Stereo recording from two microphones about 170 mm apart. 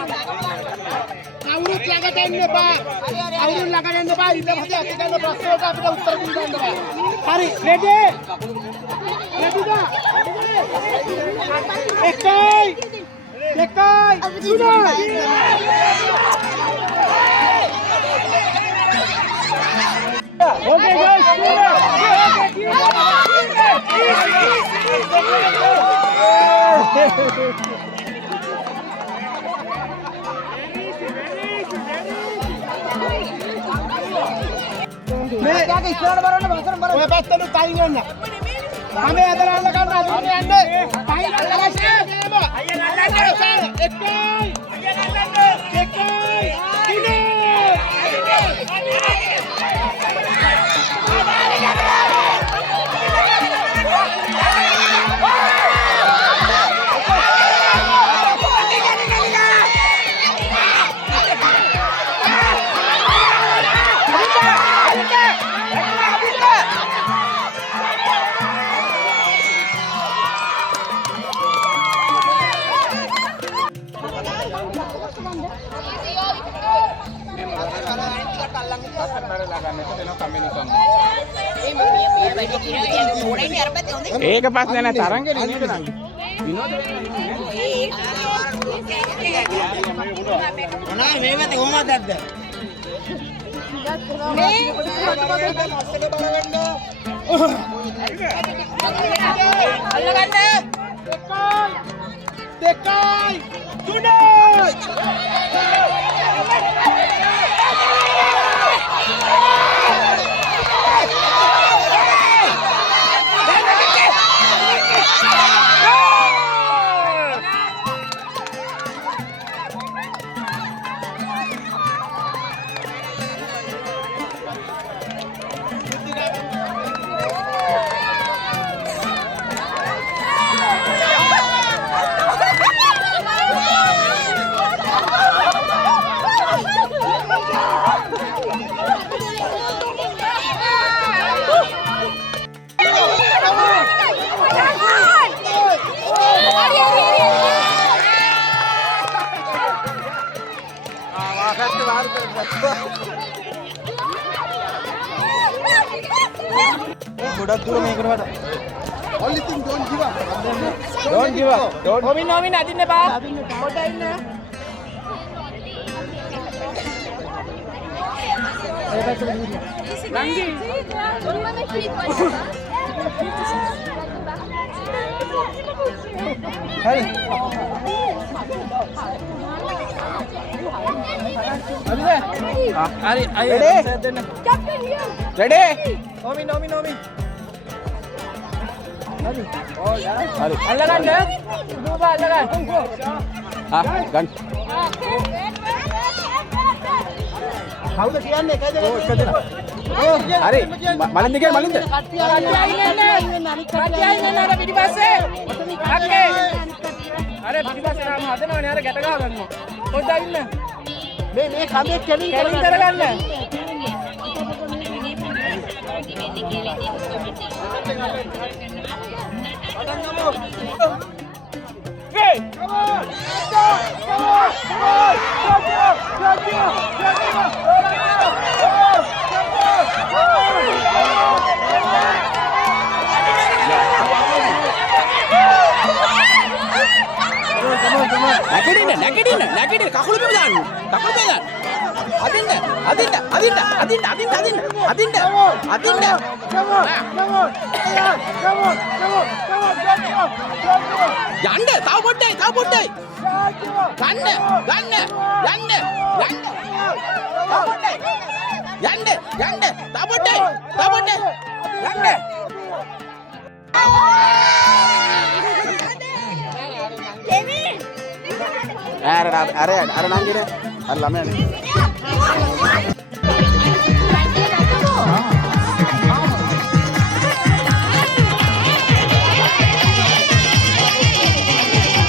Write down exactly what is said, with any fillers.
आवरून लागत आहे बा आवरून लागत आहे बा इथे म्हणजे अतिकाने प्रश्नाचं आपलं उत्तर देऊन द्या सारी रेडी रेडी का एक काय एक काय ओके गाइस मैं क्या के स्टैंड बरो ना भाषण बरो मैं बात तनु ताई ना हमें अदर आला का ना दुनिया अंडे ताई ना लगा से आइए ना ना एक काय आइए ना ना एक काय तीने एक पास लेना तारंगे नहीं देना विनोद ना मैं मत घुमा दे अल्लाह करने देखाई सुनो थोड़ा दूर नहीं करवा only thing don't give up don't give up don't Omin Omin adin ne ba moda inna Rangi onmane fit wala hey Ari ayo captain here ready Omin Omin Omin Ari oh ya Ari alagan deh coba alagan ah gan kau udah kian nih kayak oh kayak oh Ari malin deh malin deh kati aja kati aja ada video base oke अरे video base नाम आते ना यार गटका आवन हो जाइन ना मैं मैं खाने चली चली तरह करना Hey, come on! Come on! Come on! Come on! Nakidina, nakidina, nakidina. Kakulu pedan, kakulu pedan. Adinda, adinda, adinda, adinda, adinda, adinda, adinda, adinda. Come on, come on, come on, come on, come on, come on. Yande, tahu bodai, tahu bodai. Yande, yande, yande, yande. Tahu bodai. Yande, yande, tahu bodai, tahu bodai. Yande. Are are are nanti deh, are lama ni.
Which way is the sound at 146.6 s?
20° left (ahead or behind).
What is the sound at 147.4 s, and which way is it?
Run, 5° left (ahead or behind).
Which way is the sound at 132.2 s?
20° right (ahead or behind).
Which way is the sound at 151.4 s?
15° left (ahead or behind).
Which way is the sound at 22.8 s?
25° left (ahead or behind).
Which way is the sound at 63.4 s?
20° left (ahead or behind).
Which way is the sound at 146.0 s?
60° left (ahead or behind).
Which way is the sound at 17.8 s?
45° right (ahead or behind).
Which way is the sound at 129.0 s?
35° left (ahead or behind).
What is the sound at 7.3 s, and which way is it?
Speech, 45° right (ahead or behind).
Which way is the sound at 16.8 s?
35° right (ahead or behind).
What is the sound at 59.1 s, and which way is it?
Music, 40° left (ahead or behind).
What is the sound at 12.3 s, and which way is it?
Speech, 40° right (ahead or behind).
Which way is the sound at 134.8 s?
15° right (ahead or behind).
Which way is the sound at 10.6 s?
30° right (ahead or behind).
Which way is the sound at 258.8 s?
25° left (ahead or behind).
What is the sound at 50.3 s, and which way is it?
Run, 70° left (ahead or behind).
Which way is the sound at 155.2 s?
40° left (ahead or behind).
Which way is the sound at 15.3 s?
35° right (ahead or behind).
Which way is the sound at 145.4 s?
35° left (ahead or behind).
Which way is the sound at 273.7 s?
60° right (ahead or behind).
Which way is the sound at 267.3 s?
40° right (ahead or behind).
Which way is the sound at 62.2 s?
20° left (ahead or behind).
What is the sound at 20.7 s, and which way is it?
Speech, 60° right (ahead or behind).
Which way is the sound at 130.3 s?
25° left (ahead or behind).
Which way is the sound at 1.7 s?
65° left (ahead or behind).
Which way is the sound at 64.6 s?
15° left (ahead or behind).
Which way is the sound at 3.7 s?
80° left.